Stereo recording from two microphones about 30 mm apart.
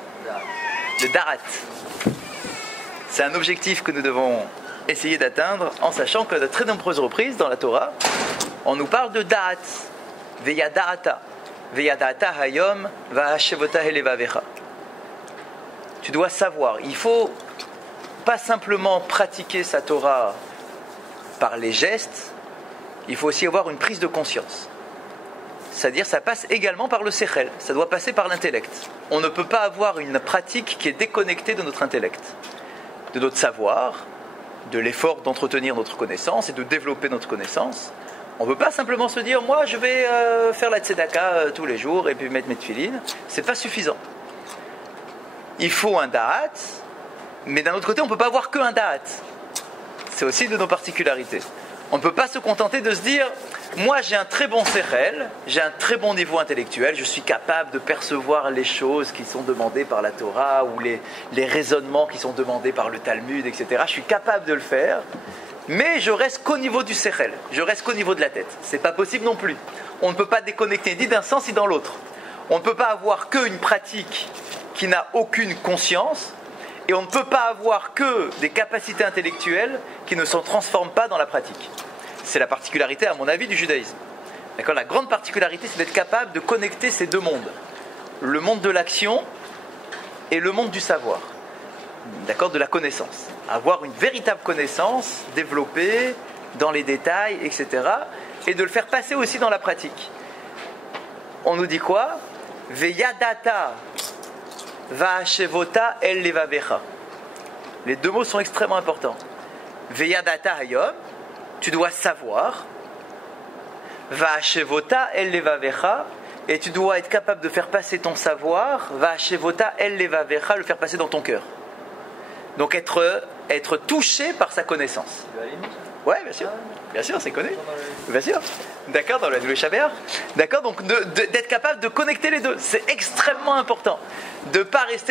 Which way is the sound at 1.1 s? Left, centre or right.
Centre.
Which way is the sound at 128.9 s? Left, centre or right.
Centre.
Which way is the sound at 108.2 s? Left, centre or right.
Right.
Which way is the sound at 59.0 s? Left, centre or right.
Right.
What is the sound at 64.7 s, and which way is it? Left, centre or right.
A man's voice, centre.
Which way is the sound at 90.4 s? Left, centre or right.
Right.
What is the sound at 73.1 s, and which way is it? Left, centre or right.
A man's voice, right.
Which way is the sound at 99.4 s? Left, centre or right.
Right.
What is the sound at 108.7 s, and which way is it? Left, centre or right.
A man's voice, right.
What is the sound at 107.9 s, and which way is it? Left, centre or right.
A man's voice, right.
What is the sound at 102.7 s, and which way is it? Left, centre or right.
Speech, right.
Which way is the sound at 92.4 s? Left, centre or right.
Right.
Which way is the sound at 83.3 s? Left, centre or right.
Right.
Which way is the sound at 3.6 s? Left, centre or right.
Right.